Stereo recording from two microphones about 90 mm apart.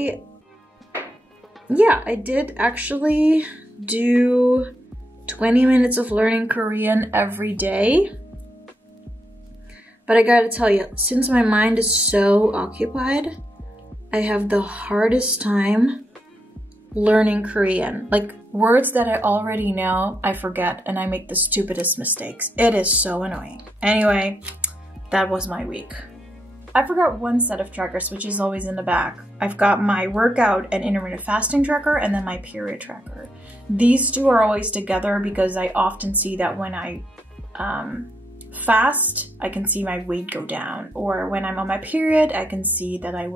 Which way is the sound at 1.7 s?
15° right (ahead or behind).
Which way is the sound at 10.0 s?
15° right (ahead or behind).